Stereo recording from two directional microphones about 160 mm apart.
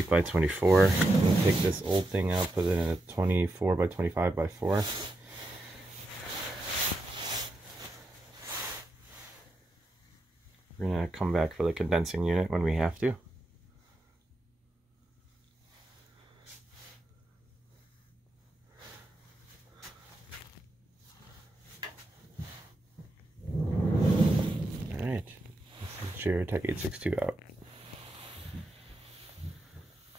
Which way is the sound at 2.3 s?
25° right (ahead or behind).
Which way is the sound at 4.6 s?
25° right (ahead or behind).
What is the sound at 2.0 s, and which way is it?
Speech, 10° right (ahead or behind).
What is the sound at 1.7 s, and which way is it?
Speech, 30° right (ahead or behind).